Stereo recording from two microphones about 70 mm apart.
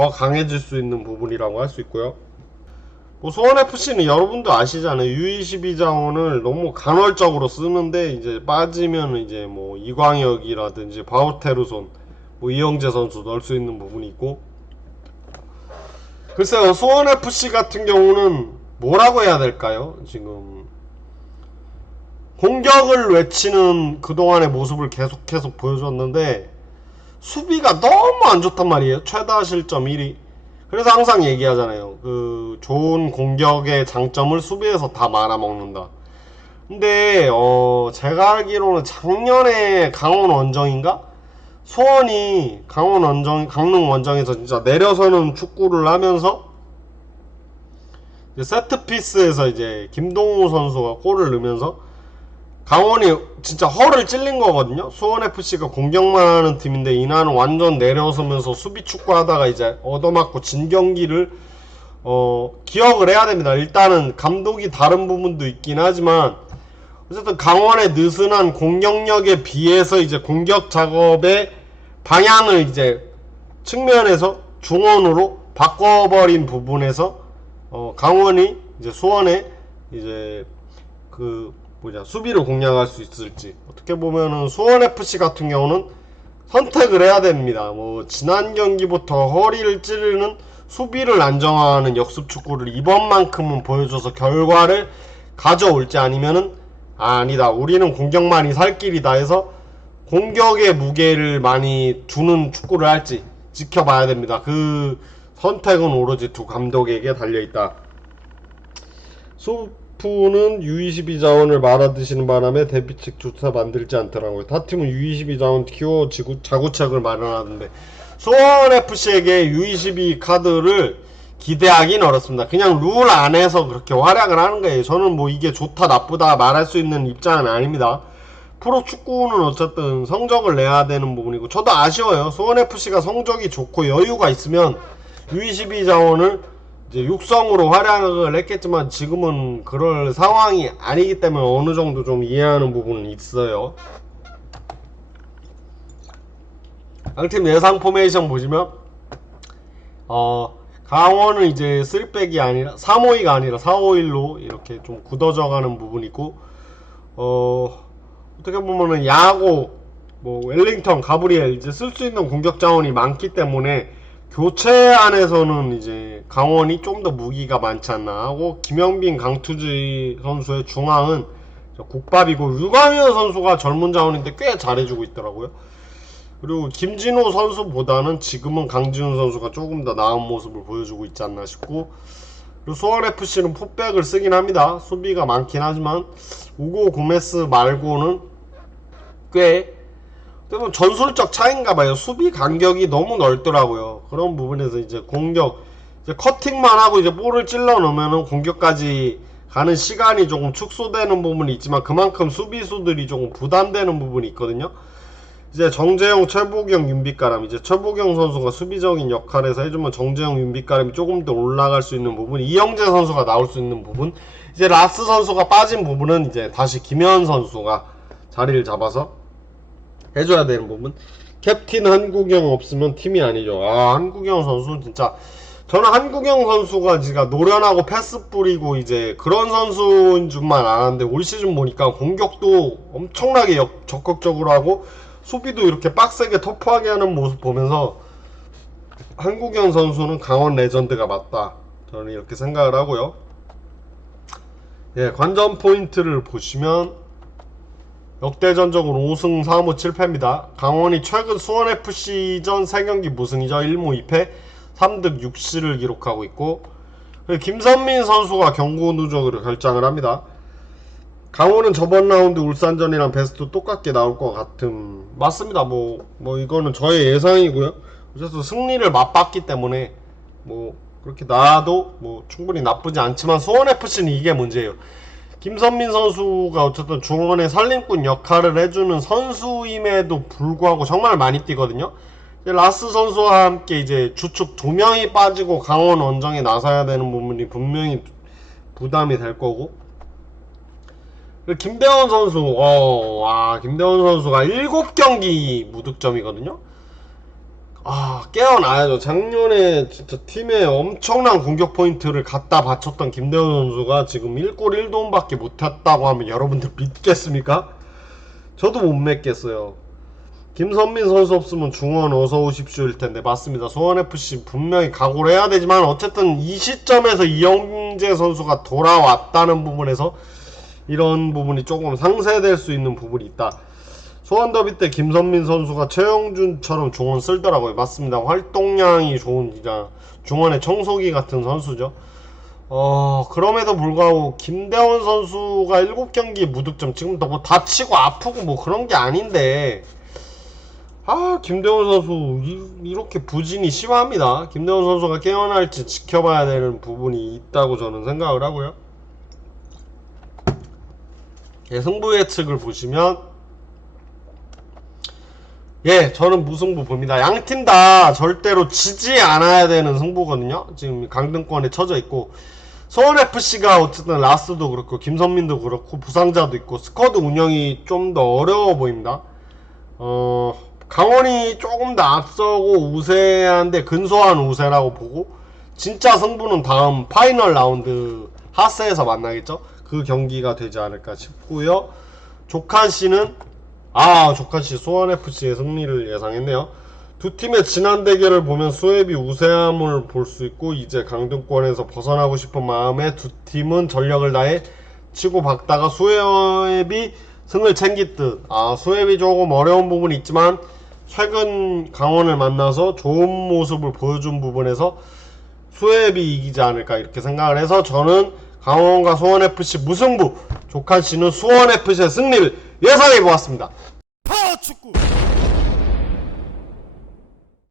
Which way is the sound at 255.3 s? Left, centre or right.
Centre.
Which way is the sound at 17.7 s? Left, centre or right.
Centre.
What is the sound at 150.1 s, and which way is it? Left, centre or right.
A man's voice, centre.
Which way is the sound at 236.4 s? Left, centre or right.
Centre.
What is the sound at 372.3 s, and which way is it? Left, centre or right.
A man's voice, centre.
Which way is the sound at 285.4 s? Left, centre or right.
Centre.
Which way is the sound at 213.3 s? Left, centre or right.
Centre.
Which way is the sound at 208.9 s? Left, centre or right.
Centre.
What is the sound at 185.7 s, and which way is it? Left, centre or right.
Speech, centre.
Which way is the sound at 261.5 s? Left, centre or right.
Centre.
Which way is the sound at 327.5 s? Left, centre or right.
Centre.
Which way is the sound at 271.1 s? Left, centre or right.
Centre.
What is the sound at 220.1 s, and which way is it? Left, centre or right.
Speech, right.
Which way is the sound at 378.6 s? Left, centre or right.
Centre.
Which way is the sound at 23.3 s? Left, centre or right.
Centre.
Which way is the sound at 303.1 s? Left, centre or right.
Centre.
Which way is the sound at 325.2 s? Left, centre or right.
Centre.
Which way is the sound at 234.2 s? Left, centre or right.
Centre.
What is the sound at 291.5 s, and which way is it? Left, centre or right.
Speech, centre.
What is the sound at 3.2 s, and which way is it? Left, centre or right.
A man's voice, centre.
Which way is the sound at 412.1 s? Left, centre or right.
Centre.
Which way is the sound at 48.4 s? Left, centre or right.
Centre.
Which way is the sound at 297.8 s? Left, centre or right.
Centre.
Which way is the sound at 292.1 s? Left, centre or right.
Centre.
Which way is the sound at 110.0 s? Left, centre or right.
Centre.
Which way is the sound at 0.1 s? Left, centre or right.
Centre.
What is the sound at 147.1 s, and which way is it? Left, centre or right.
A man's voice, centre.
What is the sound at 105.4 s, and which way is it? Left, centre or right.
Speech, centre.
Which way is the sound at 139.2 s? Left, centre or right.
Centre.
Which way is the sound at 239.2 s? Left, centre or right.
Centre.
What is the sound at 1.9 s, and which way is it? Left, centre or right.
Speech, centre.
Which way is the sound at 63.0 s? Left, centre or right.
Centre.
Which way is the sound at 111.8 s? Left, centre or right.
Centre.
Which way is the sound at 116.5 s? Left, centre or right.
Centre.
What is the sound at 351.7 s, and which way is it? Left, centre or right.
A man's voice, centre.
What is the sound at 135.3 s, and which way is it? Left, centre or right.
A man's voice, centre.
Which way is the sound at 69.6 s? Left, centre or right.
Centre.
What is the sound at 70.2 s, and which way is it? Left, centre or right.
A man's voice, centre.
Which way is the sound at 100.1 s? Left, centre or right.
Right.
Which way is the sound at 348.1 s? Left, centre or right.
Centre.